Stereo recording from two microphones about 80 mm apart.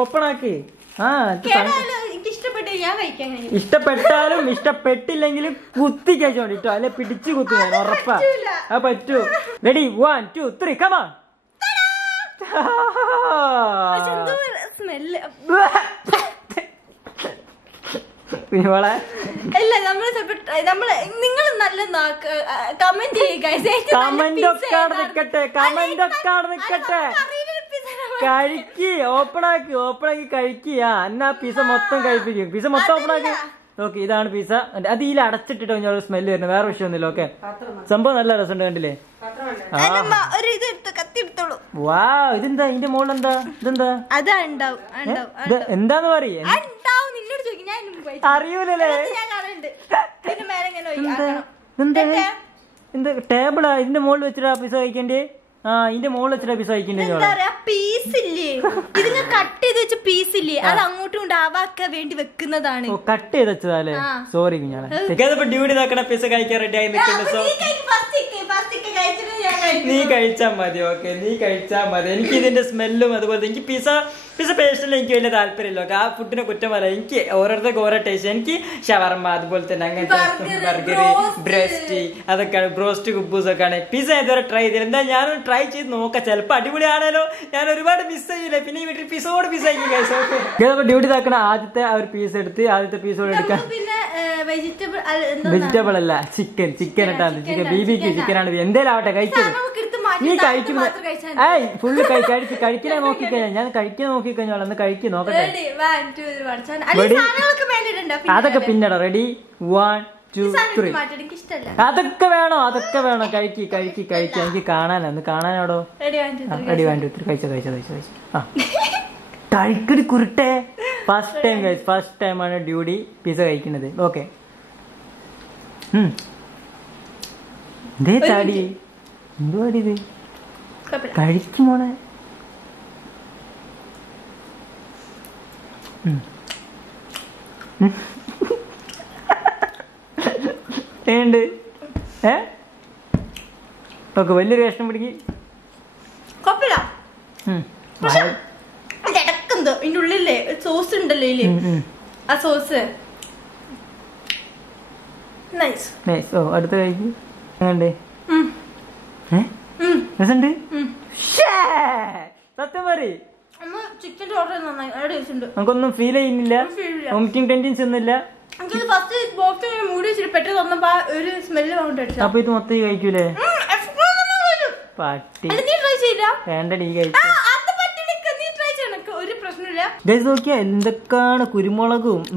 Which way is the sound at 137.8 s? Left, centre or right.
Right.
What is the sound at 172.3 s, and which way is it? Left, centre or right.
A woman's voice, right.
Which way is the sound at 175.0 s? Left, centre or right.
Right.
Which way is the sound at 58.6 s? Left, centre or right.
Right.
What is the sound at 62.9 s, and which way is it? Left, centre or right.
A woman's voice, right.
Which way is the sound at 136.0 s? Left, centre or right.
Right.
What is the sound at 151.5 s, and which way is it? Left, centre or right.
Speech, right.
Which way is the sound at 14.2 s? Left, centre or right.
Left.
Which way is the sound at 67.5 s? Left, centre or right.
Centre.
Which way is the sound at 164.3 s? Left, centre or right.
Centre.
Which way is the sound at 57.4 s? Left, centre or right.
Centre.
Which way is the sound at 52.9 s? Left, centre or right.
Right.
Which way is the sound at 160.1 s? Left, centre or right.
Right.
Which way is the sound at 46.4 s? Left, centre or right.
Centre.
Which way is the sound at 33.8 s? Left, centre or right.
Right.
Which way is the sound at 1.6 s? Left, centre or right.
Centre.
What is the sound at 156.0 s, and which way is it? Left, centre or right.
A man's voice, right.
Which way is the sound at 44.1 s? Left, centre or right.
Centre.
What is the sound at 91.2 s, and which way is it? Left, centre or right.
A woman's voice, right.